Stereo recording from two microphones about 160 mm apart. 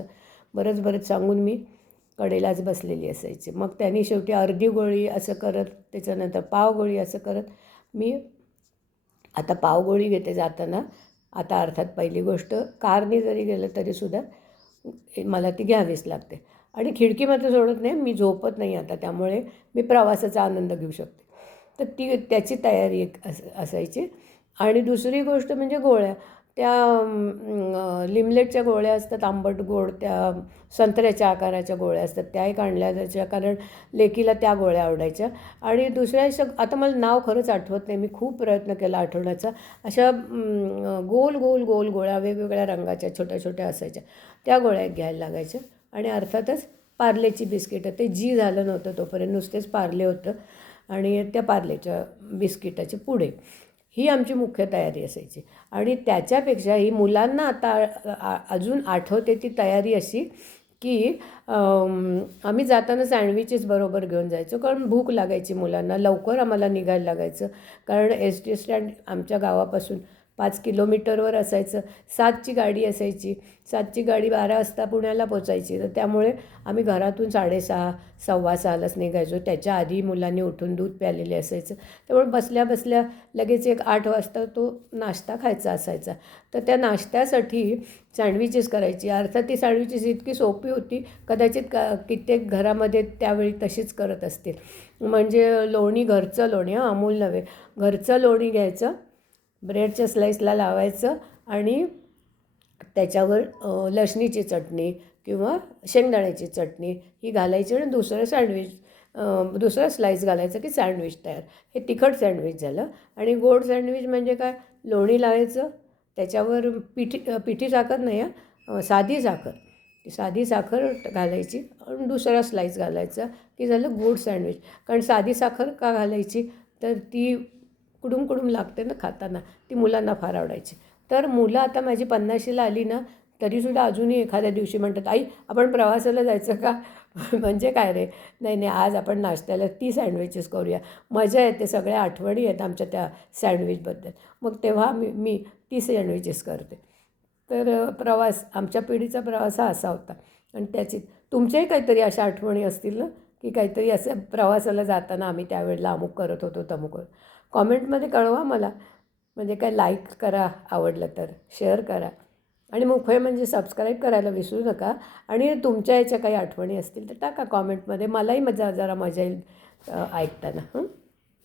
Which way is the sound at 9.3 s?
10° right (ahead or behind).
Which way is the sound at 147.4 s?
15° right (ahead or behind).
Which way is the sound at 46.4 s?
10° right (ahead or behind).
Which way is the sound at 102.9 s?
10° right (ahead or behind).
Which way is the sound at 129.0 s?
5° right (ahead or behind).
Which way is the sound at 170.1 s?
40° left (ahead or behind).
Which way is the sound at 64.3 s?
10° right (ahead or behind).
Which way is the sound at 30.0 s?
10° right (ahead or behind).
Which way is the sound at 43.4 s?
5° right (ahead or behind).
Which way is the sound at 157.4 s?
15° right (ahead or behind).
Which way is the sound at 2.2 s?
10° right (ahead or behind).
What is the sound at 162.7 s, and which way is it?
A woman's voice, 15° right (ahead or behind).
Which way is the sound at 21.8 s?
10° right (ahead or behind).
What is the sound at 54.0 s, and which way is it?
A woman's voice, 10° right (ahead or behind).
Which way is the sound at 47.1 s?
10° right (ahead or behind).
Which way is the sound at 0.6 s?
15° right (ahead or behind).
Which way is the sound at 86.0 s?
5° right (ahead or behind).